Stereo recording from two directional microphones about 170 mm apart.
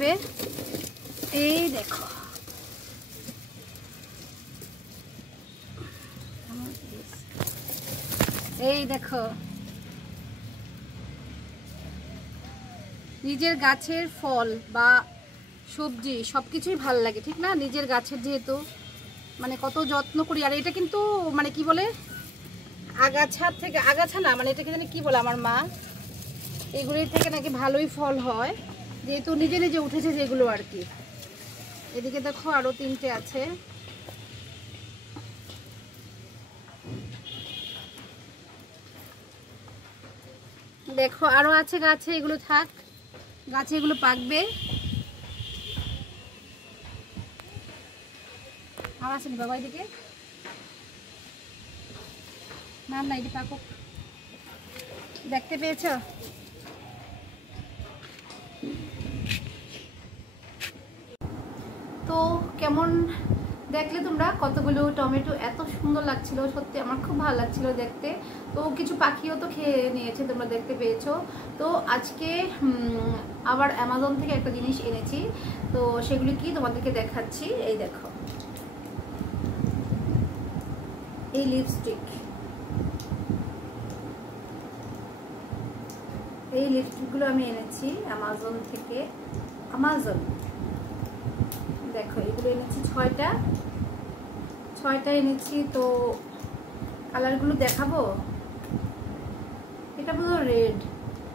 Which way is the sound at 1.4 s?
10° right (ahead or behind).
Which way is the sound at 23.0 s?
15° right (ahead or behind).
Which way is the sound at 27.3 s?
Centre (ahead or behind).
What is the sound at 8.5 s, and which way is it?
Speech, 10° right (ahead or behind).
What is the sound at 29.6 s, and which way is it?
Speech, 20° right (ahead or behind).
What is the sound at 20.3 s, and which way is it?
Speech, centre (ahead or behind).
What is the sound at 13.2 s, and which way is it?
Speech, centre (ahead or behind).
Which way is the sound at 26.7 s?
20° right (ahead or behind).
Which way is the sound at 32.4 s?
10° right (ahead or behind).